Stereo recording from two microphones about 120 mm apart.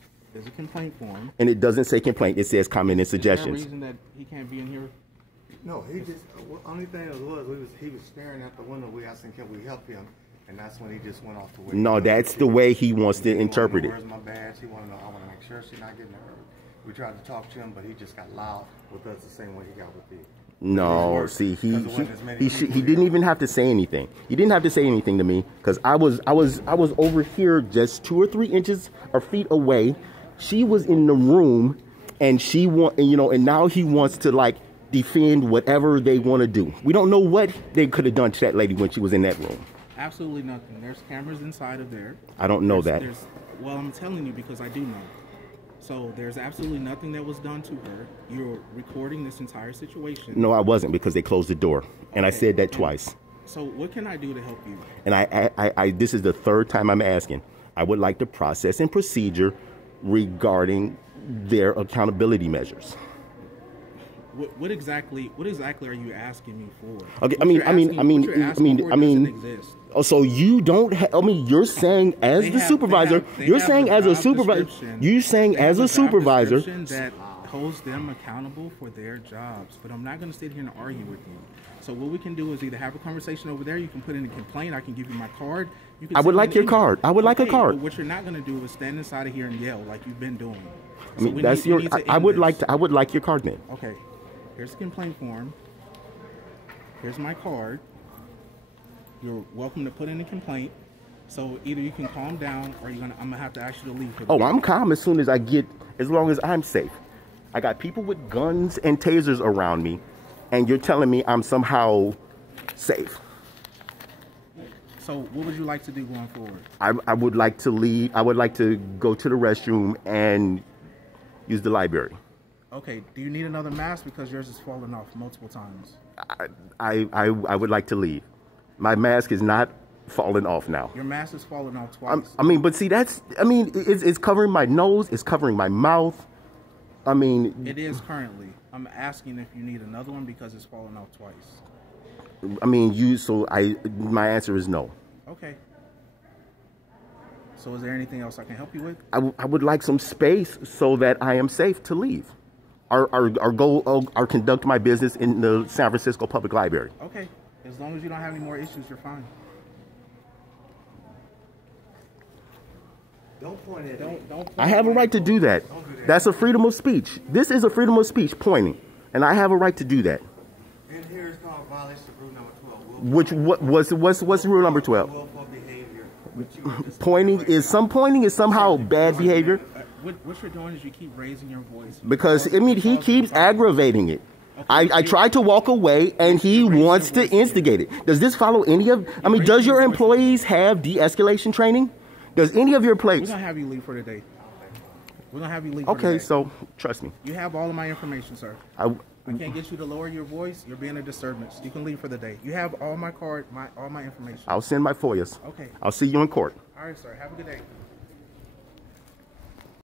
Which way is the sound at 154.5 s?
25° right (ahead or behind).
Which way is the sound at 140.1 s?
45° right (ahead or behind).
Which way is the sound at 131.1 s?
35° right (ahead or behind).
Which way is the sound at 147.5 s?
35° right (ahead or behind).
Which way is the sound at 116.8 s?
25° right (ahead or behind).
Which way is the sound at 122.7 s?
40° right (ahead or behind).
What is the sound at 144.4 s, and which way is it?
Speech, 45° right (ahead or behind).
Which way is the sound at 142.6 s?
35° right (ahead or behind).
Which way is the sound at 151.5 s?
25° right (ahead or behind).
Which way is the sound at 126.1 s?
10° right (ahead or behind).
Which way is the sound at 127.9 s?
20° right (ahead or behind).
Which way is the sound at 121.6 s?
5° right (ahead or behind).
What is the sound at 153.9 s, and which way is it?
Speech, 40° right (ahead or behind).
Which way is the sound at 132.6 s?
5° right (ahead or behind).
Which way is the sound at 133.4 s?
30° right (ahead or behind).